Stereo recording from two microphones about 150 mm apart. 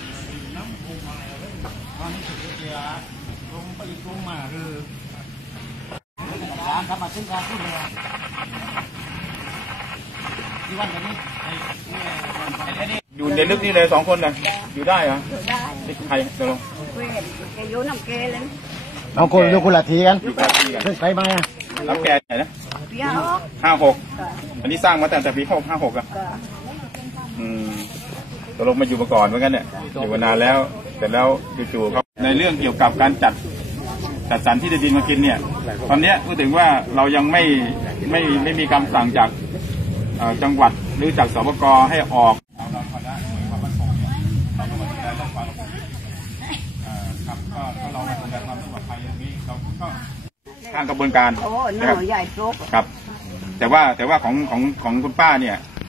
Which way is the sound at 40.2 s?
5° right (ahead or behind).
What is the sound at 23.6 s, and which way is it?
A man's voice, 20° right (ahead or behind).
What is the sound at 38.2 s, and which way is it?
A man's voice, 15° right (ahead or behind).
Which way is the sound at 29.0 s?
20° right (ahead or behind).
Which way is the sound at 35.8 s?
20° right (ahead or behind).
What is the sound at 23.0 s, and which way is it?
Speech, centre (ahead or behind).